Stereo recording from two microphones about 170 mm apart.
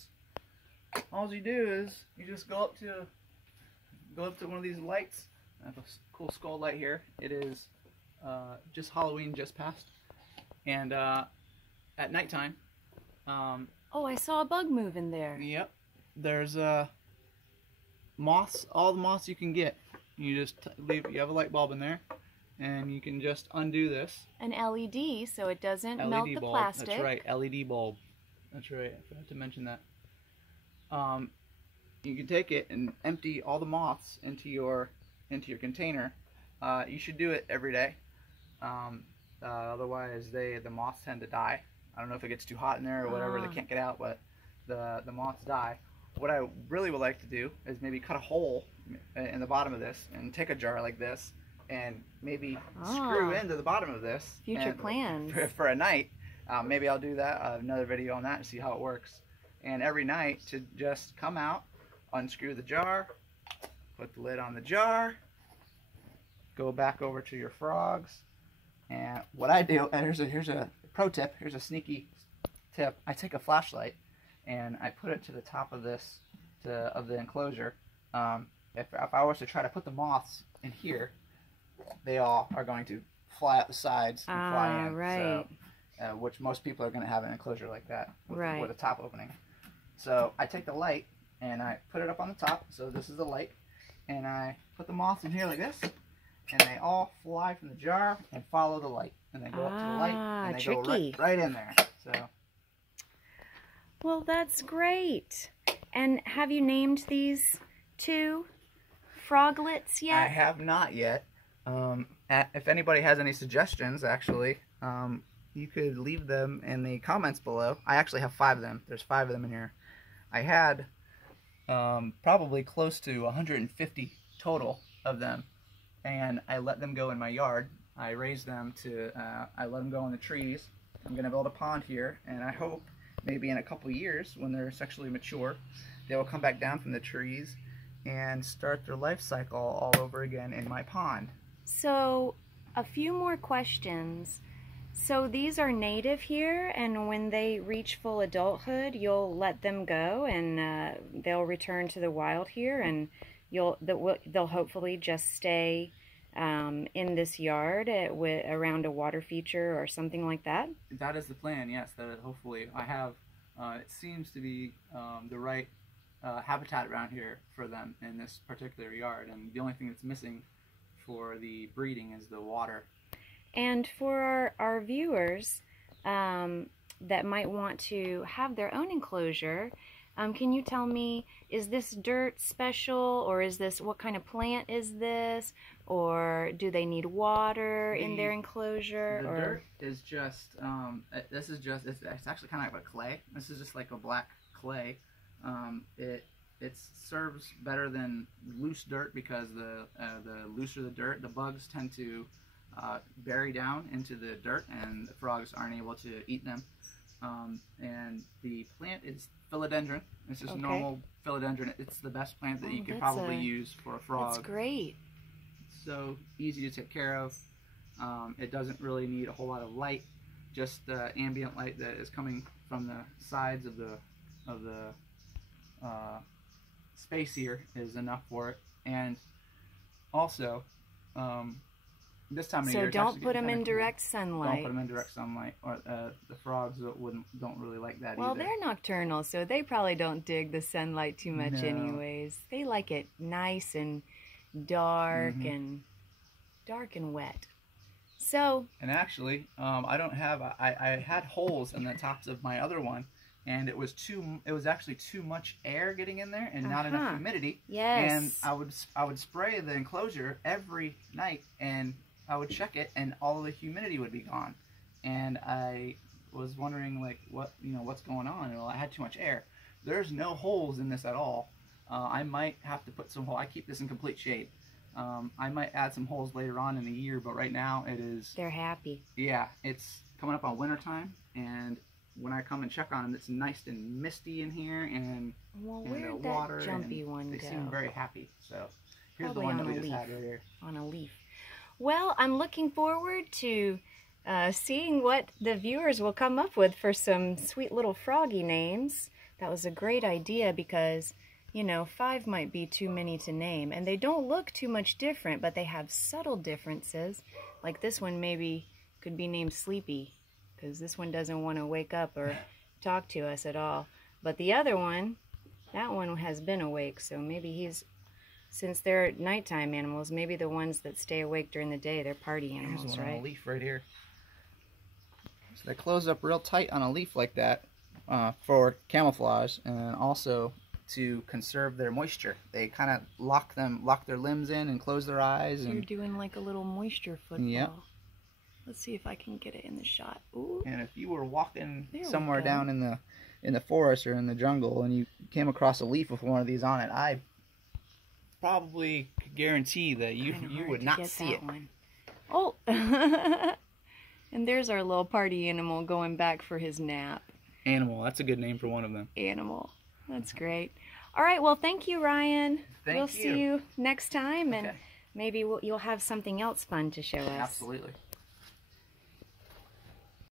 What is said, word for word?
all you do is you just go up to go up to one of these lights. I have a cool skull light here. It is uh, just Halloween just passed, and uh, at nighttime. Um, oh, I saw a bug move in there. Yep, there's uh, moths, all the moths you can get. You just leave. You have a light bulb in there, and you can just undo this. An L E D, so it doesn't L E D melt the bulb. Plastic. That's right, L E D bulb. That's right. I forgot to mention that. Um, you can take it and empty all the moths into your into your container. Uh, you should do it every day. Um, uh, otherwise, they the moths tend to die. I don't know if it gets too hot in there or whatever. Oh. They can't get out, but the the moths die. What I really would like to do is maybe cut a hole in the bottom of this and take a jar like this and maybe oh. screw into the bottom of this. Future plans. For, for a night. Uh, maybe I'll do that, uh, another video on that and see how it works. And every night to just come out, unscrew the jar, put the lid on the jar, go back over to your frogs. And what I do, and here's a, here's a pro tip, here's a sneaky tip. I take a flashlight and I put it to the top of this, to, of the enclosure. Um, if, if I was to try to put the moths in here, they all are going to fly out the sides and ah, fly in. Right. So, uh, which most people are going to have an enclosure like that with, right. with a top opening. So I take the light and I put it up on the top. So this is the light, and I put the moths in here like this, and they all fly from the jar and follow the light, and they go ah, up to the light and they tricky. go right, right in there. So. Well, that's great. And have you named these two froglets yet? I have not yet. Um, if anybody has any suggestions, actually, um, you could leave them in the comments below. I actually have five of them. There's five of them in here. I had um, probably close to one hundred fifty total of them, and I let them go in my yard. I raised them to, uh, I let them go in the trees. I'm going to build a pond here, and I hope maybe in a couple years, when they're sexually mature, they will come back down from the trees and start their life cycle all over again in my pond. So, a few more questions. So these are native here, and when they reach full adulthood, you'll let them go, and uh, they'll return to the wild here, and you'll they'll hopefully just stay um, in this yard at, with, around a water feature or something like that? That is the plan, yes. That hopefully I have. Uh, it seems to be um, the right uh, habitat around here for them in this particular yard, and the only thing that's missing for the breeding is the water. And for our, our viewers um, that might want to have their own enclosure, um, can you tell me, is this dirt special, or is this, what kind of plant is this, or do they need water the, in their enclosure? The or? dirt is just, um, this is just, it's, it's actually kind of like a clay. This is just like a black clay. Um, it it serves better than loose dirt because the uh, the looser the dirt, the bugs tend to uh, bury down into the dirt, and the frogs aren't able to eat them. Um, and the plant is philodendron. It's just okay. normal philodendron. It's the best plant that oh, you could probably a, use for a frog. That's great. It's so easy to take care of. Um, it doesn't really need a whole lot of light, just the uh, ambient light that is coming from the sides of the of the uh, space here is enough for it. And also, um, this time of so year, so don't put them in cool. direct sunlight. Don't put them in direct sunlight, or uh, the frogs wouldn't don't really like that well, either. Well, they're nocturnal, so they probably don't dig the sunlight too much, no. anyways. They like it nice and dark mm-hmm. and dark and wet. So. And actually, um, I don't have. I I had holes in the tops of my other one, and it was too. It was actually too much air getting in there, and uh-huh. not enough humidity. Yes. And I would I would spray the enclosure every night, and I would check it, and all of the humidity would be gone. And I was wondering, like, what you know, what's going on? And well, I had too much air. There's no holes in this at all. Uh, I might have to put some hole. I keep this in complete shape. Um, I might add some holes later on in the year, but right now it is. They're happy. Yeah, it's coming up on winter time, and when I come and check on them, it's nice and misty in here, and well, and where'd the water. That jumpy and one they go? seem very happy. So here's Probably the one that we just had right here. On a leaf. Well, I'm looking forward to uh, seeing what the viewers will come up with for some sweet little froggy names. That was a great idea because, you know, five might be too many to name. And they don't look too much different, but they have subtle differences. Like this one maybe could be named Sleepy because this one doesn't want to wake up or talk to us at all. But the other one, that one has been awake, so maybe he's... Since they're nighttime animals, maybe the ones that stay awake during the day, they're party animals, There's one right? on a leaf right here. So they close up real tight on a leaf like that uh, for camouflage, and also to conserve their moisture. They kind of lock them, lock their limbs in, and close their eyes. And you're doing like a little moisture football. Yep. Let's see if I can get it in the shot. Ooh. And if you were walking there somewhere down in the in the forest or in the jungle, and you came across a leaf with one of these on it, I probably guarantee that you you would not see it. One. Oh, and there's our little party animal going back for his nap. Animal, that's a good name for one of them. Animal, that's great. All right, well, thank you, Ryan. Thank we'll you. see you next time, and okay. maybe we'll, you'll have something else fun to show us. Absolutely.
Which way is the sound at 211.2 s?
30° left (ahead or behind).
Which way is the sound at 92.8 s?
15° left (ahead or behind).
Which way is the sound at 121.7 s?
65° left (ahead or behind).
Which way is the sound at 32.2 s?
35° right (ahead or behind).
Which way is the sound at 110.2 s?
60° left (ahead or behind).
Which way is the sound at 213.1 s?
10° left (ahead or behind).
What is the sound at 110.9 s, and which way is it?
Speech, 30° left (ahead or behind).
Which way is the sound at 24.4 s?
Centre (ahead or behind).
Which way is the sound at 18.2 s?
45° right (ahead or behind).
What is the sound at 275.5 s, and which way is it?
Speech, 25° left (ahead or behind).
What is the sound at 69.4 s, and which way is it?
Speech, 30° left (ahead or behind).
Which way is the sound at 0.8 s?
10° left (ahead or behind).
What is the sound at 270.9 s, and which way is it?
Speech, 30° left (ahead or behind).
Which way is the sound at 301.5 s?
10° left (ahead or behind).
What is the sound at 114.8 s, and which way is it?
Speech, 5° left (ahead or behind).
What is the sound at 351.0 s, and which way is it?
A woman's voice, centre (ahead or behind).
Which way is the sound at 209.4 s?
30° left (ahead or behind).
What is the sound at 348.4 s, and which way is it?
Speech, 45° right (ahead or behind).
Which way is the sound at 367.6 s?
15° left (ahead or behind).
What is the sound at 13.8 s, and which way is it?
A woman's voice, centre (ahead or behind).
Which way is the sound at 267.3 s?
30° left (ahead or behind).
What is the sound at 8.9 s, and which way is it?
Speech, 30° right (ahead or behind).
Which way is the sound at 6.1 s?
5° right (ahead or behind).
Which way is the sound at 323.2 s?
15° right (ahead or behind).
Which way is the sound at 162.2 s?
20° left (ahead or behind).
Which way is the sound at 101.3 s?
25° left (ahead or behind).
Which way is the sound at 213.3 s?
30° left (ahead or behind).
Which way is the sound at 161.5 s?
20° left (ahead or behind).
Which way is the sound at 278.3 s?
10° left (ahead or behind).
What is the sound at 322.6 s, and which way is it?
Speech, 20° right (ahead or behind).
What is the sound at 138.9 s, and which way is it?
Speech, 15° left (ahead or behind).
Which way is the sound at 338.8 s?
5° left (ahead or behind).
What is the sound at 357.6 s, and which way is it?
Speech, 50° right (ahead or behind).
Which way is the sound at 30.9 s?
25° right (ahead or behind).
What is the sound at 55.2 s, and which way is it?
Speech, 5° right (ahead or behind).